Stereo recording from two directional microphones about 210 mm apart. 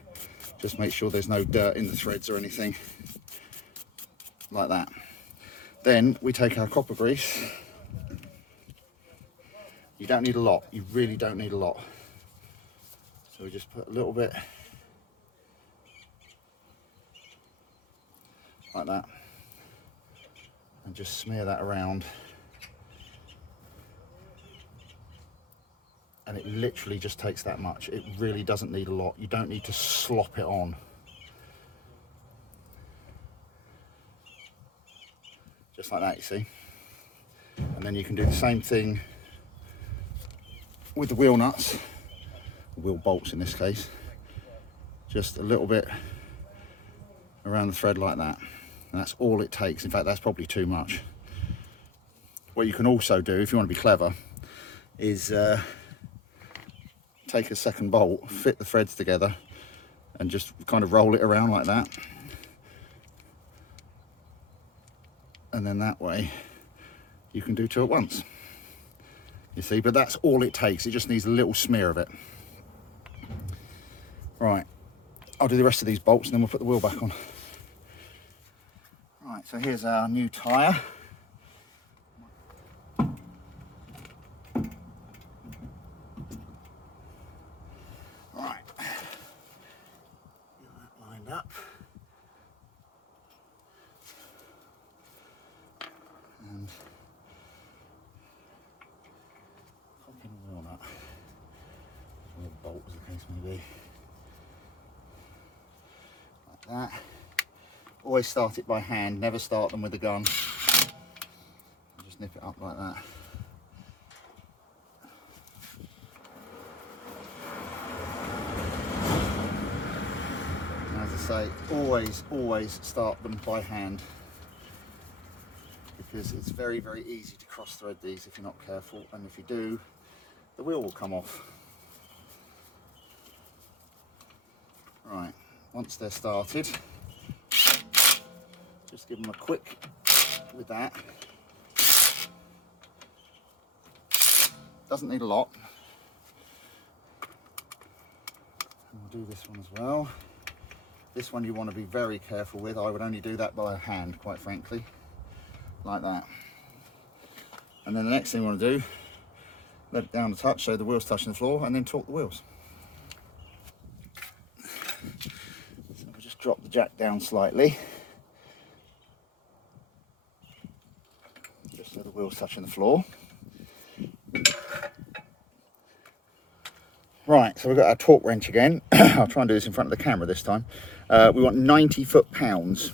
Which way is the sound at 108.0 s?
15° left (ahead or behind).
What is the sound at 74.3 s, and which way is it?
Speech, 40° left (ahead or behind).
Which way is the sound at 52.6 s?
35° left (ahead or behind).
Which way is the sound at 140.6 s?
15° left (ahead or behind).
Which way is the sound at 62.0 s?
35° left (ahead or behind).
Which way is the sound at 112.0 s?
20° left (ahead or behind).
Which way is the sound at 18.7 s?
40° left (ahead or behind).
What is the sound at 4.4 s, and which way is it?
Speech, 35° left (ahead or behind).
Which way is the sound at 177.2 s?
Centre (ahead or behind).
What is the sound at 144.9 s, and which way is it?
Speech, 20° left (ahead or behind).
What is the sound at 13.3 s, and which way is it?
Speech, 40° left (ahead or behind).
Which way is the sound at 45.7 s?
40° left (ahead or behind).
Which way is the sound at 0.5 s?
35° left (ahead or behind).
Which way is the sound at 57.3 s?
35° left (ahead or behind).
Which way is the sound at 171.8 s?
40° left (ahead or behind).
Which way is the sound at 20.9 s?
35° left (ahead or behind).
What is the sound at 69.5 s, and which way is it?
Speech, 40° left (ahead or behind).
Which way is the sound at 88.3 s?
20° left (ahead or behind).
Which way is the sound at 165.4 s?
50° left (ahead or behind).